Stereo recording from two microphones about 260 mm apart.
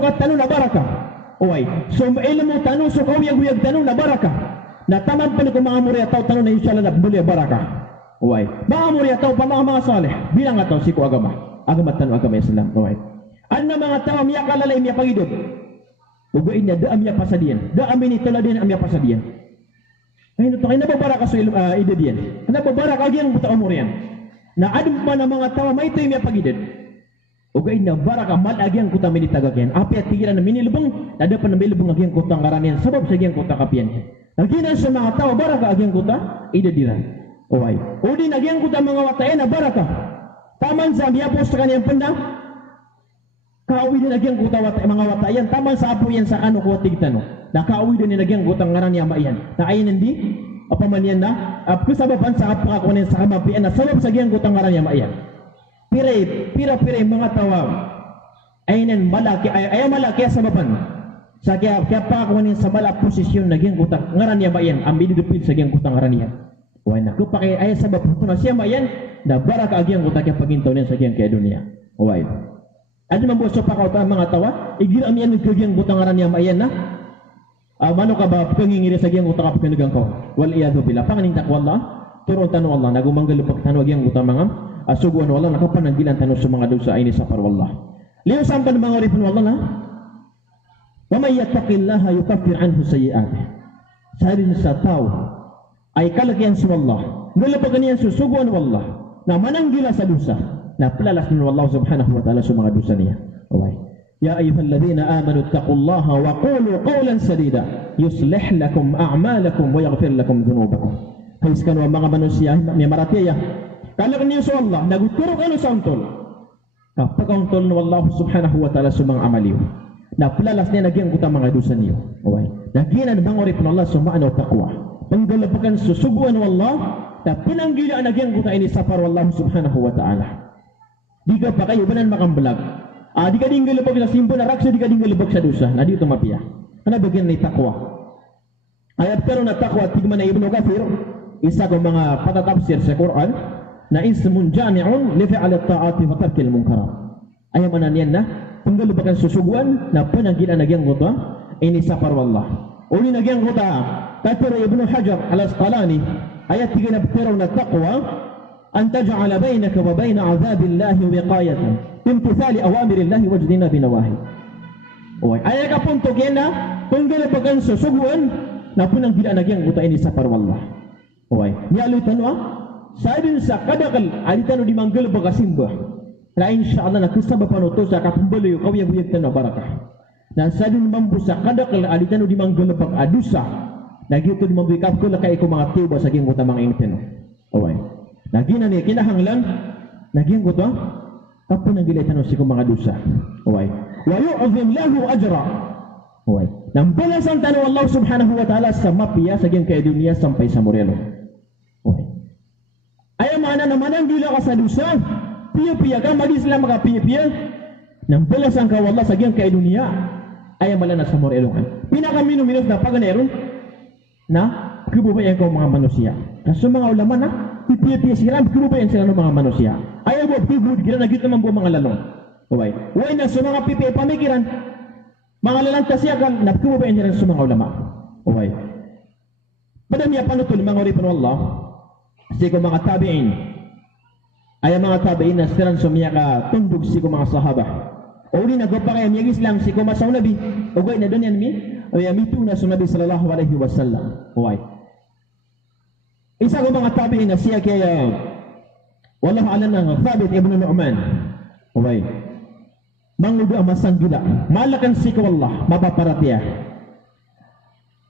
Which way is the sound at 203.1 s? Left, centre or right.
Left.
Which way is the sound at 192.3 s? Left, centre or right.
Left.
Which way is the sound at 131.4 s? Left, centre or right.
Left.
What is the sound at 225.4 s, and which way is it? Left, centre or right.
A man's voice, left.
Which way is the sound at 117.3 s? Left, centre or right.
Left.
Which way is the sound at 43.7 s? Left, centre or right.
Left.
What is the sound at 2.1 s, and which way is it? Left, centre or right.
A man's voice, left.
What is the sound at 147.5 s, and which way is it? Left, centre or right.
A man's voice, left.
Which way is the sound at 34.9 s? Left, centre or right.
Left.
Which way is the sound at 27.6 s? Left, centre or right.
Left.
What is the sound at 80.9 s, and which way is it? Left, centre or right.
A man's voice, left.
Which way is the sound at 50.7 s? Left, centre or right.
Left.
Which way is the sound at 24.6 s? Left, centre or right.
Left.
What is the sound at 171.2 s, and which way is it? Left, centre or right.
A man's voice, left.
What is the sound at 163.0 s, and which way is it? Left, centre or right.
A man's voice, left.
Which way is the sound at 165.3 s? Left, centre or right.
Left.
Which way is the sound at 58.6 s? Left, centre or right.
Left.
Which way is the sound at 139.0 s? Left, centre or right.
Left.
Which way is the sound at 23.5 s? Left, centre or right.
Left.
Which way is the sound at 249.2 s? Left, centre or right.
Left.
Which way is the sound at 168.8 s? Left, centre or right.
Left.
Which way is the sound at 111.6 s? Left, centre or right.
Left.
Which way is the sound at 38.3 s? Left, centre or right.
Left.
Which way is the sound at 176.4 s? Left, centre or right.
Left.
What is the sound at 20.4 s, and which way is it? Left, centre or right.
A man's voice, left.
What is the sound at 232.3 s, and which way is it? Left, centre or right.
A man's voice, left.